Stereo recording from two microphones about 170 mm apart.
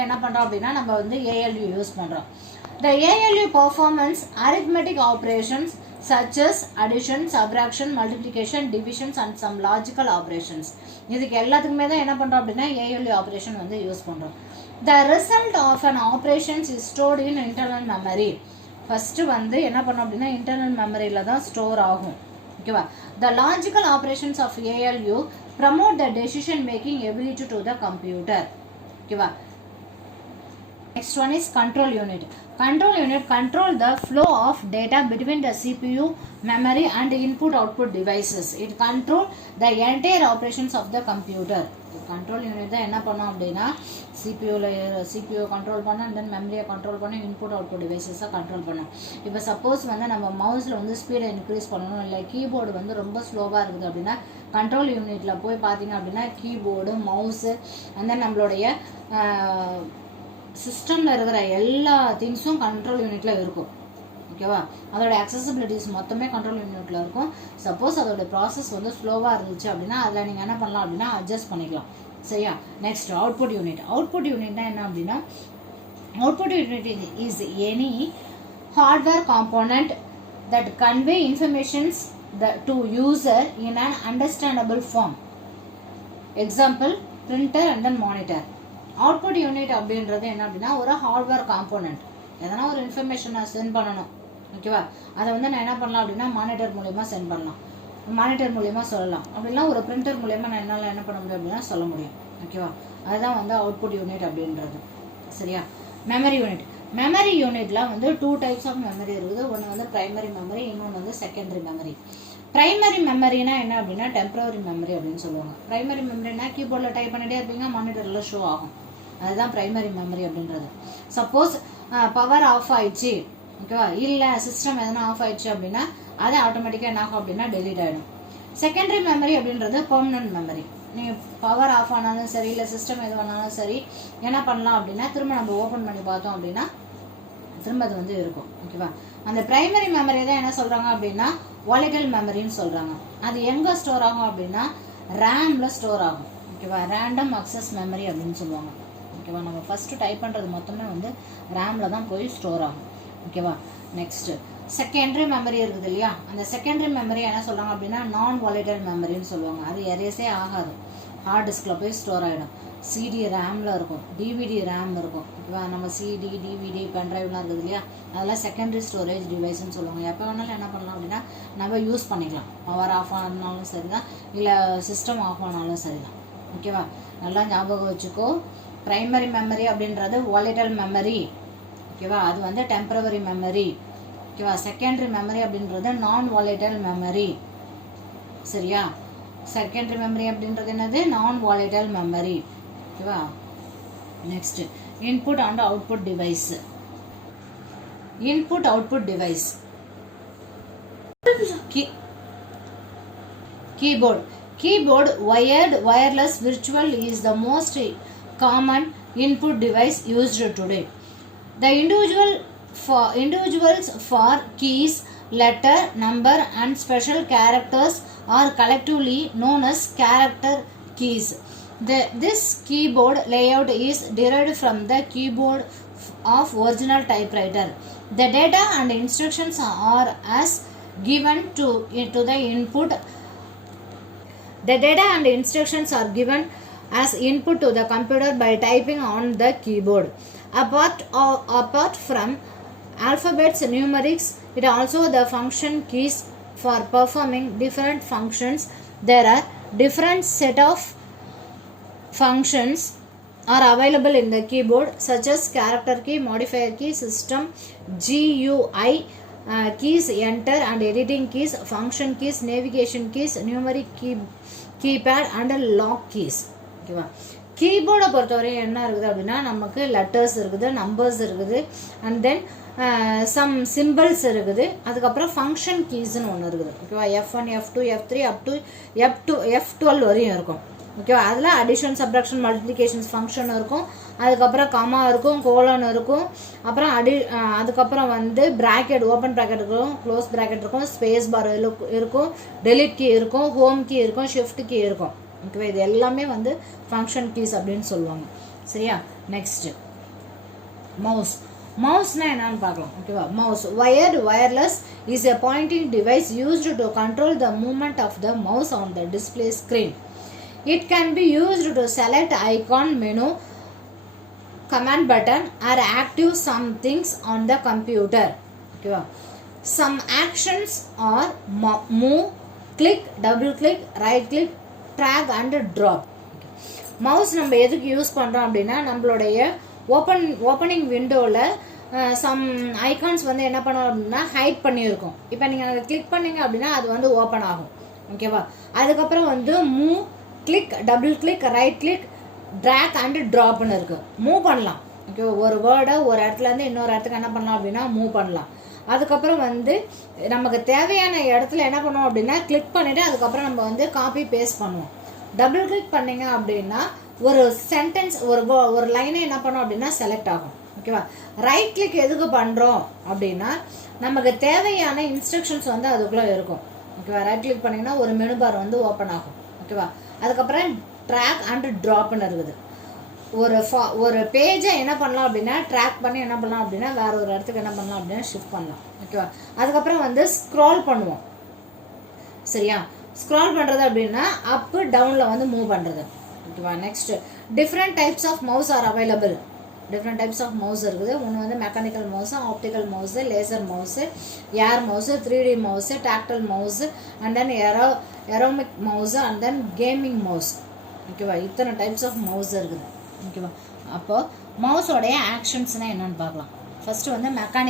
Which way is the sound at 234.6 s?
50° right (ahead or behind).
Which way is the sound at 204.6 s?
55° right (ahead or behind).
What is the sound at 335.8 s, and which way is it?
A woman's voice, 55° right (ahead or behind).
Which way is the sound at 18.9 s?
60° right (ahead or behind).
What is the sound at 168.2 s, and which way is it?
A woman's voice, 55° right (ahead or behind).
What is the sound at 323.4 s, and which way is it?
A woman's voice, 60° right (ahead or behind).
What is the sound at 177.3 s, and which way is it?
A woman's voice, 55° right (ahead or behind).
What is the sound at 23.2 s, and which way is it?
A woman's voice, 65° right (ahead or behind).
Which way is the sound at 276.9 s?
60° right (ahead or behind).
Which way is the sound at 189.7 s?
60° right (ahead or behind).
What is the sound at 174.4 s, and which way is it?
A woman's voice, 55° right (ahead or behind).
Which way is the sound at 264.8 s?
55° right (ahead or behind).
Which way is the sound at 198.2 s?
60° right (ahead or behind).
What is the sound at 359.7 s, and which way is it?
A woman's voice, 55° right (ahead or behind).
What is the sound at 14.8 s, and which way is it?
A woman's voice, 60° right (ahead or behind).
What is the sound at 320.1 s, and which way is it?
A woman's voice, 60° right (ahead or behind).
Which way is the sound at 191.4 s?
60° right (ahead or behind).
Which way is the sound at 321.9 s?
60° right (ahead or behind).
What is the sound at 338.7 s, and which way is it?
A woman's voice, 55° right (ahead or behind).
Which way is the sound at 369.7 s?
55° right (ahead or behind).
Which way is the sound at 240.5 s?
50° right (ahead or behind).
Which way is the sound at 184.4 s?
60° right (ahead or behind).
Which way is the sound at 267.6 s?
55° right (ahead or behind).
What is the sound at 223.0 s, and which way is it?
A woman's voice, 50° right (ahead or behind).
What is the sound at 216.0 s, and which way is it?
A woman's voice, 55° right (ahead or behind).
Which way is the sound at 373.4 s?
55° right (ahead or behind).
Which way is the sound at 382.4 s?
60° right (ahead or behind).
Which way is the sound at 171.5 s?
55° right (ahead or behind).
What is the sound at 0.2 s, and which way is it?
A woman's voice, 60° right (ahead or behind).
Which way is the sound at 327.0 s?
55° right (ahead or behind).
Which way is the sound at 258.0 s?
55° right (ahead or behind).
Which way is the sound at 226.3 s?
55° right (ahead or behind).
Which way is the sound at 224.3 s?
60° right (ahead or behind).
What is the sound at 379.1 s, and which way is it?
A woman's voice, 55° right (ahead or behind).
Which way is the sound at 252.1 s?
40° right (ahead or behind).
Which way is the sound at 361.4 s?
60° right (ahead or behind).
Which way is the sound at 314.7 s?
60° right (ahead or behind).